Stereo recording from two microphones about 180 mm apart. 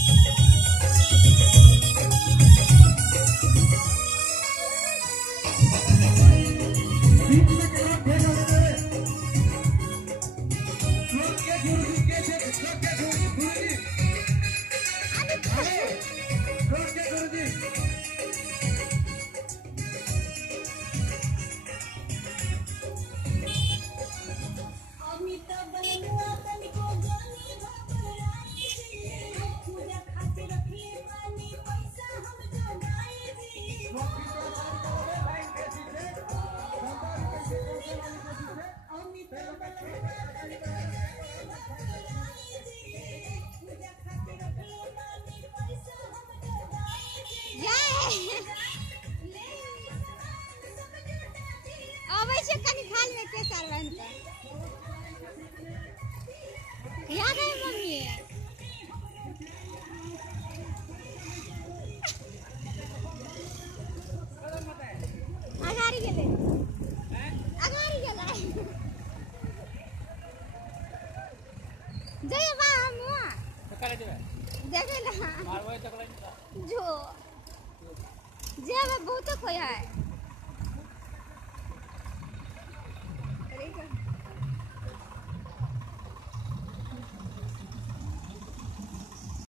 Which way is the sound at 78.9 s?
25° left (ahead or behind).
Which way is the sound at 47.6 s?
25° left (ahead or behind).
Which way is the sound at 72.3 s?
25° left (ahead or behind).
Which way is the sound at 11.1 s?
50° right (ahead or behind).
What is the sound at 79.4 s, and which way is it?
Speech, 15° left (ahead or behind).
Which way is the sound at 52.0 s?
30° left (ahead or behind).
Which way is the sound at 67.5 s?
30° left (ahead or behind).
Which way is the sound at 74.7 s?
25° left (ahead or behind).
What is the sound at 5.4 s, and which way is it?
Music, 45° right (ahead or behind).